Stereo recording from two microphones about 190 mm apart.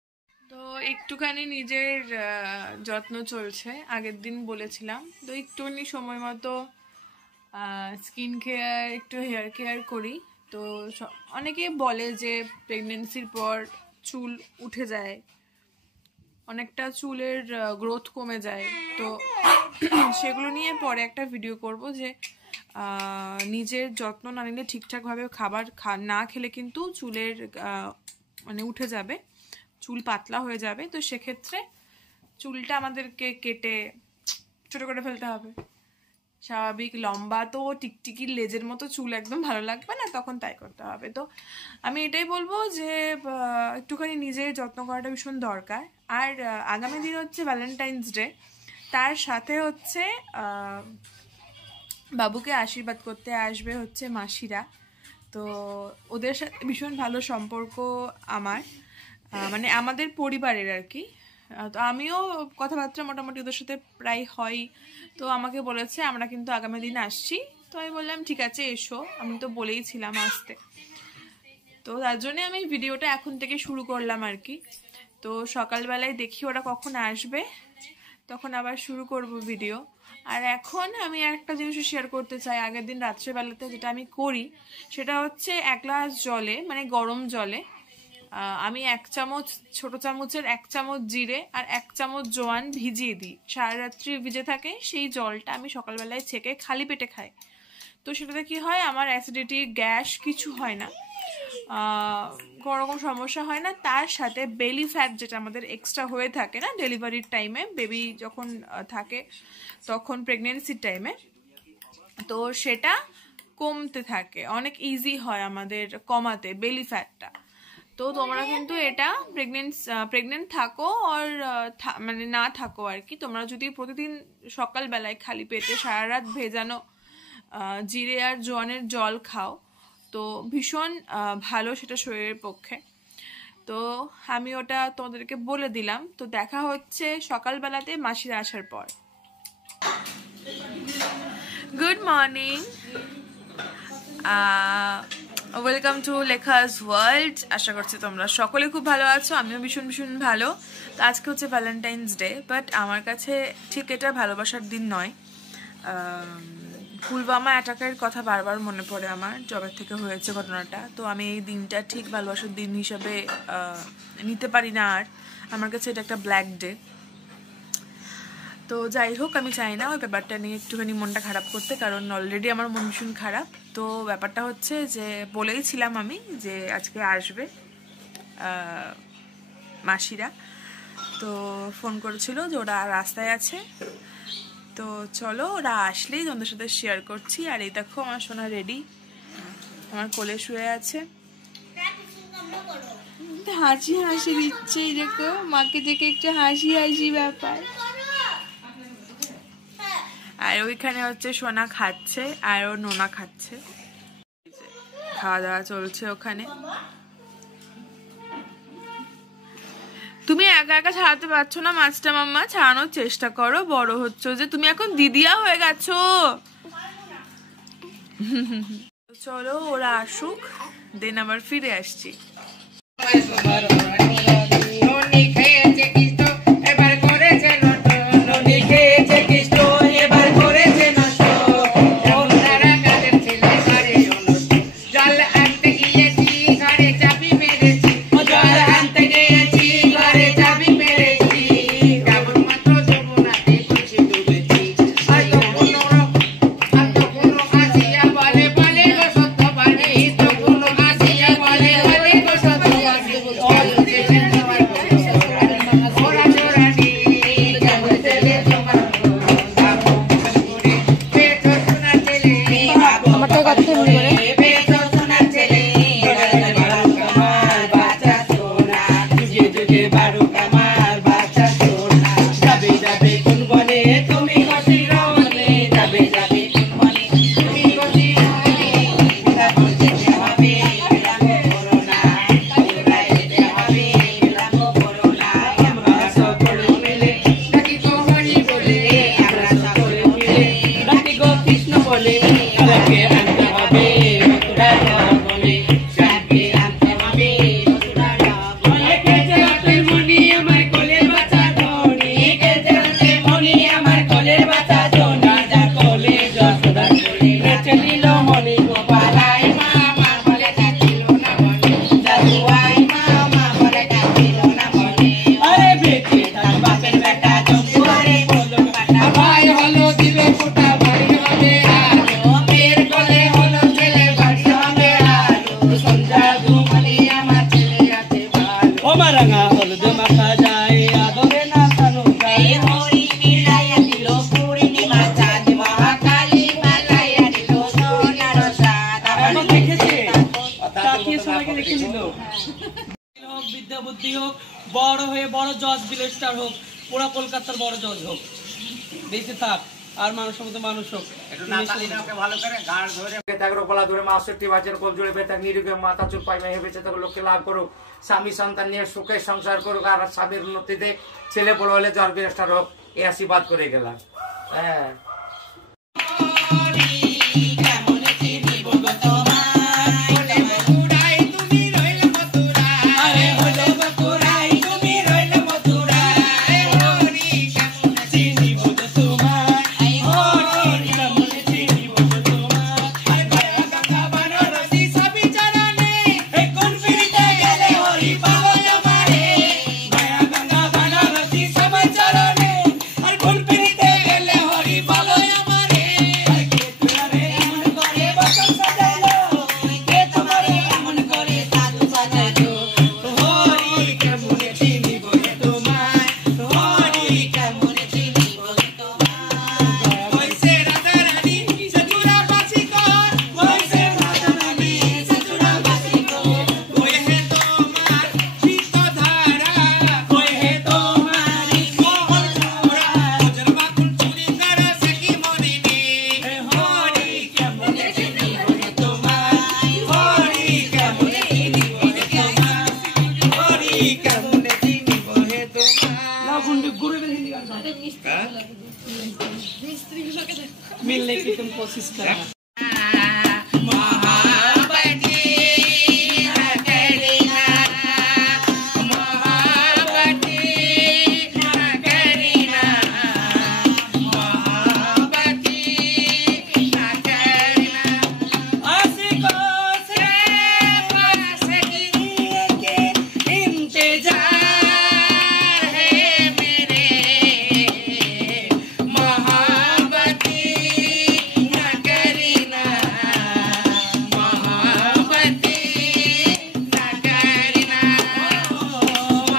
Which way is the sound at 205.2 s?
10° right (ahead or behind).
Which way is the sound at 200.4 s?
Centre (ahead or behind).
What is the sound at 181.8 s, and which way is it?
A woman's voice, 10° right (ahead or behind).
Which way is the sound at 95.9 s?
5° left (ahead or behind).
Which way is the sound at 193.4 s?
30° left (ahead or behind).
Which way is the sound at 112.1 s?
10° left (ahead or behind).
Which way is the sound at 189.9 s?
Centre (ahead or behind).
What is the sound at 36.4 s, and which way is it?
Speech, 5° left (ahead or behind).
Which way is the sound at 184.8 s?
15° right (ahead or behind).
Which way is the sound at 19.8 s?
10° left (ahead or behind).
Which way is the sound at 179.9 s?
10° right (ahead or behind).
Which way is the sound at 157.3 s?
5° right (ahead or behind).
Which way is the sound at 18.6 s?
65° left (ahead or behind).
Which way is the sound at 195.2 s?
25° left (ahead or behind).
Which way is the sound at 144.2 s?
5° right (ahead or behind).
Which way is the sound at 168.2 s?
15° right (ahead or behind).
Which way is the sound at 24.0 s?
5° left (ahead or behind).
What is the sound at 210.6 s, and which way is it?
A woman's voice, 20° right (ahead or behind).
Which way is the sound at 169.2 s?
5° right (ahead or behind).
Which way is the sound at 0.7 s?
5° left (ahead or behind).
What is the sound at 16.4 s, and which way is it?
Speech, 5° left (ahead or behind).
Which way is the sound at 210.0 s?
15° right (ahead or behind).